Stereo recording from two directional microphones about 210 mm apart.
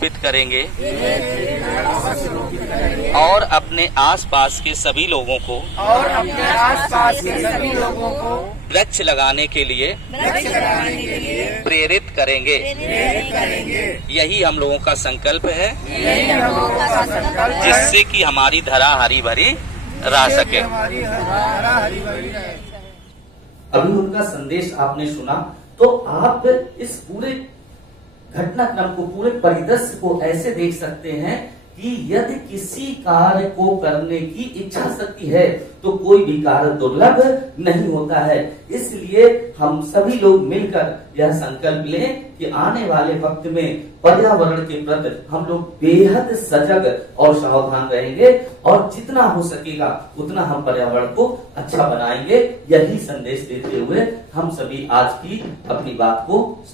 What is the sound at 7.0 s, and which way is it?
Speech, 10° left (ahead or behind).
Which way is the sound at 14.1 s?
55° left (ahead or behind).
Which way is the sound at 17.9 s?
30° left (ahead or behind).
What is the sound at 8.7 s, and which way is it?
Speech, 50° left (ahead or behind).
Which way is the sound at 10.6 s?
40° left (ahead or behind).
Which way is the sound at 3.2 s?
15° left (ahead or behind).